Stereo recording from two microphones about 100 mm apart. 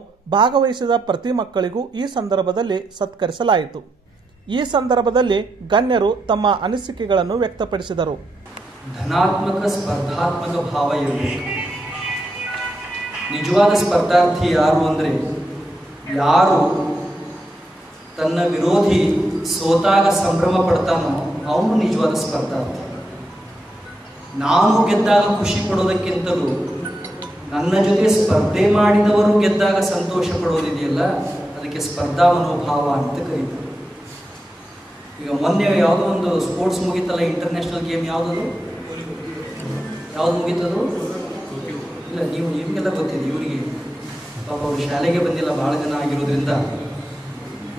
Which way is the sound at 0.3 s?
50° right (ahead or behind).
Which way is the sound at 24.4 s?
5° right (ahead or behind).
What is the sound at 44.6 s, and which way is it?
Speech, centre (ahead or behind).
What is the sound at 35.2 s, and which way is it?
Speech, centre (ahead or behind).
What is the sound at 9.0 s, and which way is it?
A man's voice, centre (ahead or behind).